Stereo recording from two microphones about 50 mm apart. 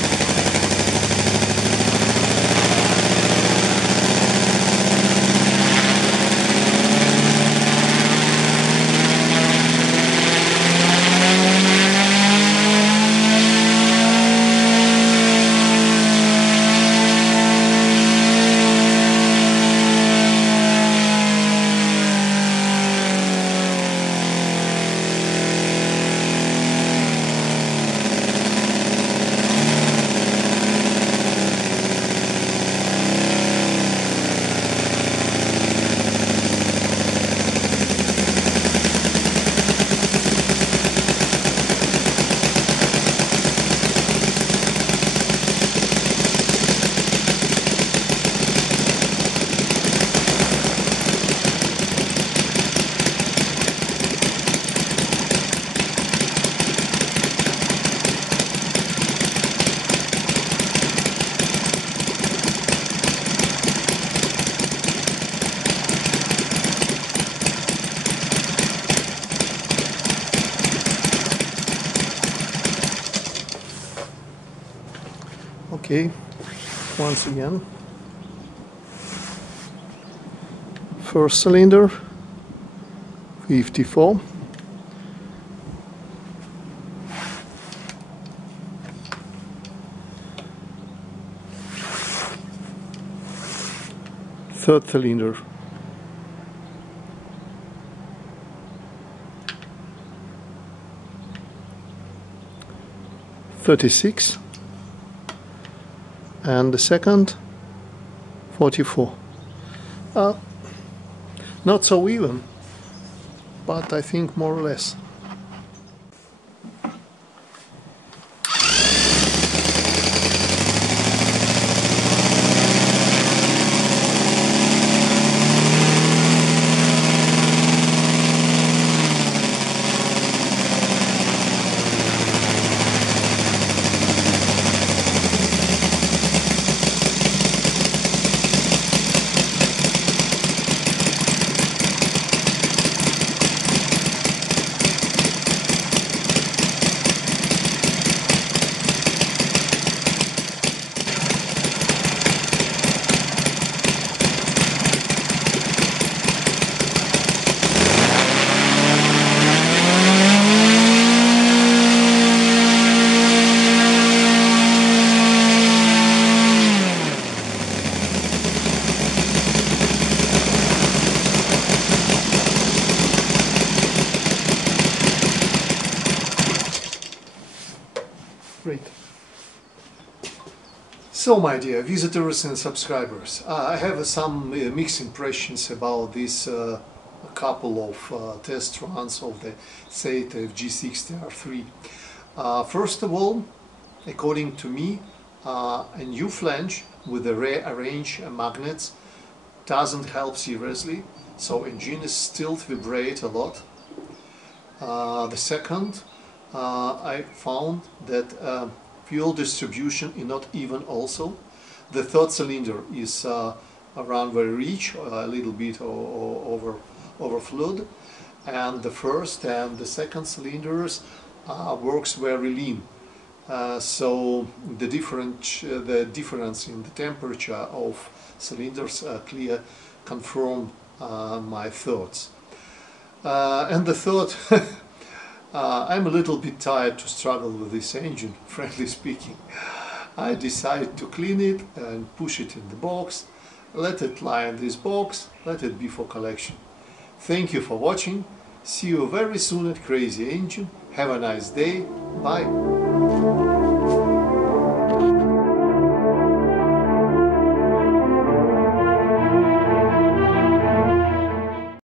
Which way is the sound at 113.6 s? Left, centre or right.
Centre.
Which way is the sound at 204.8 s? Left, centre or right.
Centre.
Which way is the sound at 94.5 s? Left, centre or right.
Left.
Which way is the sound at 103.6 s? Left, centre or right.
Left.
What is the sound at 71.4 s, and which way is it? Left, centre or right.
Engine, centre.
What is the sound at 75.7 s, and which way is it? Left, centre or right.
Speech, left.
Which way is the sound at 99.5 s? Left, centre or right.
Centre.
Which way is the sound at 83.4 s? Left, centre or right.
Centre.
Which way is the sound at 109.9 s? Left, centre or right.
Left.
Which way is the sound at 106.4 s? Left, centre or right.
Centre.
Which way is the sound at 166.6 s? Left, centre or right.
Centre.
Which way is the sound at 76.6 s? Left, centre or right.
Left.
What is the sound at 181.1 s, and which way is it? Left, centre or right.
Speech, centre.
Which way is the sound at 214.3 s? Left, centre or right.
Centre.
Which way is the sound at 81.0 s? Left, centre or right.
Centre.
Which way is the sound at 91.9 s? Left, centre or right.
Left.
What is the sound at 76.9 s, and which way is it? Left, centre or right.
Speech, left.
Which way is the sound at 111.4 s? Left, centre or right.
Left.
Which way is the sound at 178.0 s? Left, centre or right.
Centre.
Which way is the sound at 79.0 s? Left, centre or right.
Left.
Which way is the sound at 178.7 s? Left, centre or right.
Right.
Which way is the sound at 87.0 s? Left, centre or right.
Left.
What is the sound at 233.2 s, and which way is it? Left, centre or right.
Speech, centre.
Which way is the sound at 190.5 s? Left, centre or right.
Centre.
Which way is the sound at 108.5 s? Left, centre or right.
Left.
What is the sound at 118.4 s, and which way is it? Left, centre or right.
Tools, centre.